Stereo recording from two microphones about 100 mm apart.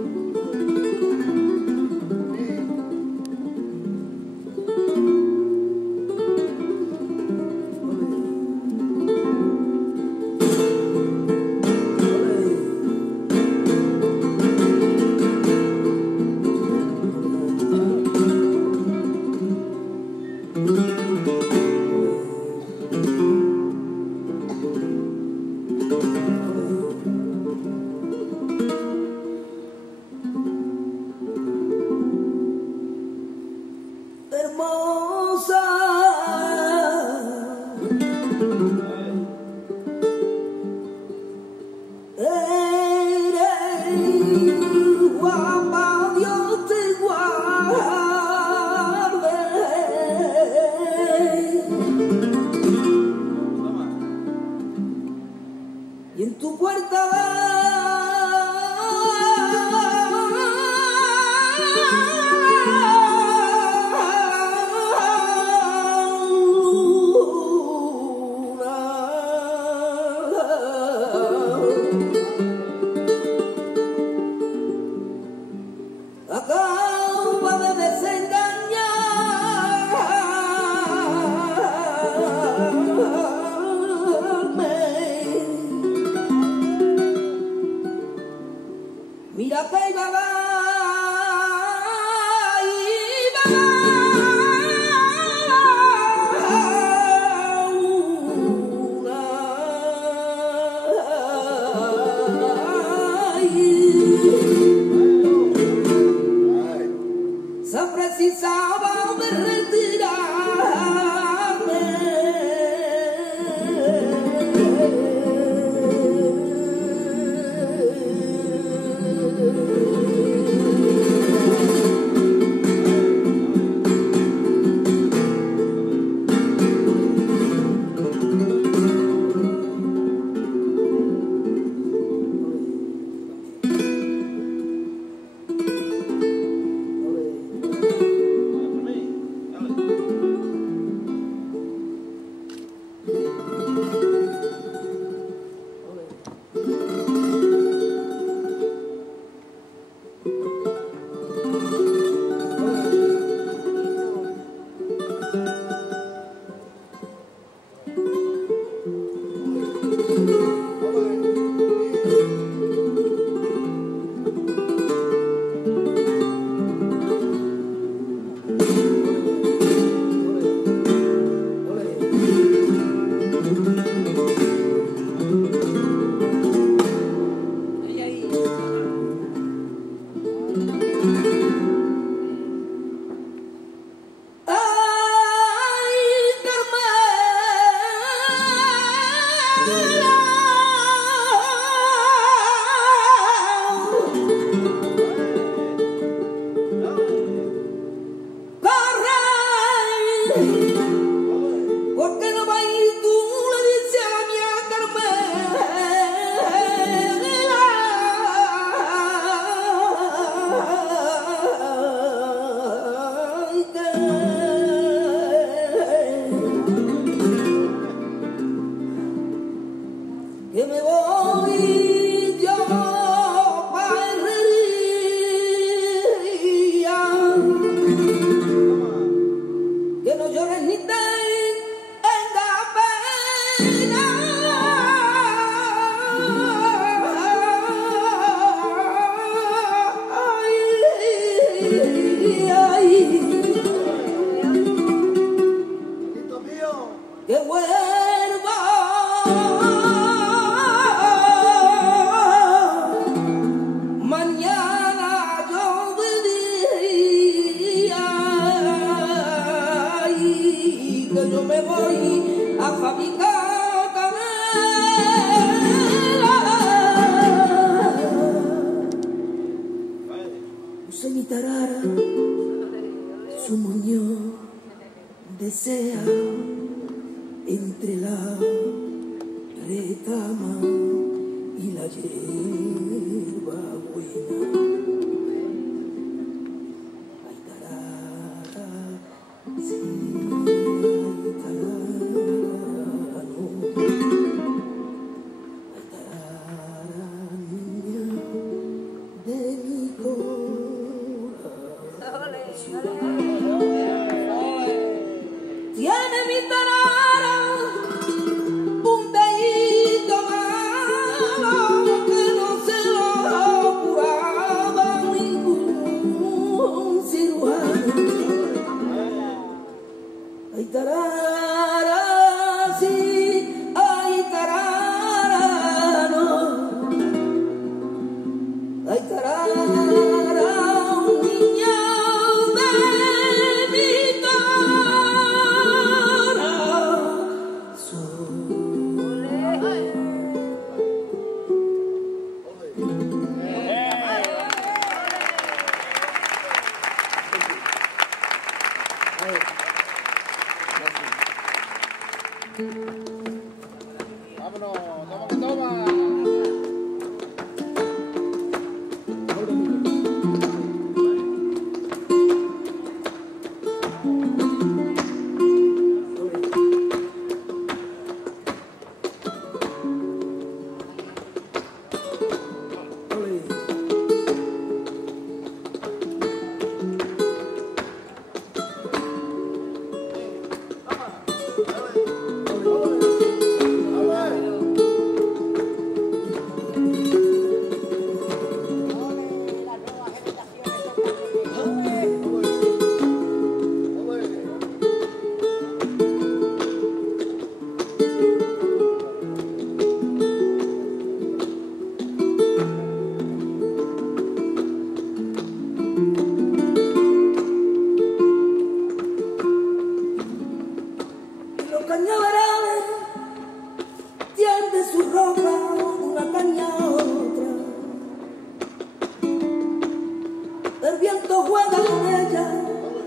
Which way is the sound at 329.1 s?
10° left (ahead or behind).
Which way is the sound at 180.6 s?
10° left (ahead or behind).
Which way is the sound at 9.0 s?
5° left (ahead or behind).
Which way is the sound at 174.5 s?
15° left (ahead or behind).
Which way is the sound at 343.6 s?
55° left (ahead or behind).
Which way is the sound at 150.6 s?
10° left (ahead or behind).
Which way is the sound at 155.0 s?
10° left (ahead or behind).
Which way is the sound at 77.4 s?
5° left (ahead or behind).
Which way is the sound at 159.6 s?
5° left (ahead or behind).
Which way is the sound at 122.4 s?
15° left (ahead or behind).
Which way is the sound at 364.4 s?
10° left (ahead or behind).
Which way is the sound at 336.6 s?
20° left (ahead or behind).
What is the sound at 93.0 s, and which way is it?
Music, 5° left (ahead or behind).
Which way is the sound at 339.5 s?
20° left (ahead or behind).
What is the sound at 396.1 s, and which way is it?
Music, 10° left (ahead or behind).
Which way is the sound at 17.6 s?
55° left (ahead or behind).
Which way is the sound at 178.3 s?
5° left (ahead or behind).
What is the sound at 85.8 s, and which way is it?
Music, 10° left (ahead or behind).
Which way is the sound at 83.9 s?
5° left (ahead or behind).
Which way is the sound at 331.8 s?
15° left (ahead or behind).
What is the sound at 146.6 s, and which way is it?
Music, 10° left (ahead or behind).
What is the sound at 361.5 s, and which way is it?
Music, 5° left (ahead or behind).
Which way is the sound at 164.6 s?
10° left (ahead or behind).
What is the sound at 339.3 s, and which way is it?
Music, 35° left (ahead or behind).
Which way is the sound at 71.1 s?
10° left (ahead or behind).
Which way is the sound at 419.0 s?
10° left (ahead or behind).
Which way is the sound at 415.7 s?
10° left (ahead or behind).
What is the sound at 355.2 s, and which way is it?
Music, 60° left (ahead or behind).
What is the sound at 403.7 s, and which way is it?
Music, 5° left (ahead or behind).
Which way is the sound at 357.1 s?
5° left (ahead or behind).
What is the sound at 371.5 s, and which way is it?
Music, 5° left (ahead or behind).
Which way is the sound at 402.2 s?
10° left (ahead or behind).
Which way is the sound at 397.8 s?
10° left (ahead or behind).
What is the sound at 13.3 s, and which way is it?
Music, 10° left (ahead or behind).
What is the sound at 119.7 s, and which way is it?
Music, 10° left (ahead or behind).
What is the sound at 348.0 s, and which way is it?
Applause, 55° left (ahead or behind).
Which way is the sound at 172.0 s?
10° left (ahead or behind).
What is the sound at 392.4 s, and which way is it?
Music, 5° left (ahead or behind).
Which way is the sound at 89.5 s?
Centre (ahead or behind).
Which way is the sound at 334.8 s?
15° left (ahead or behind).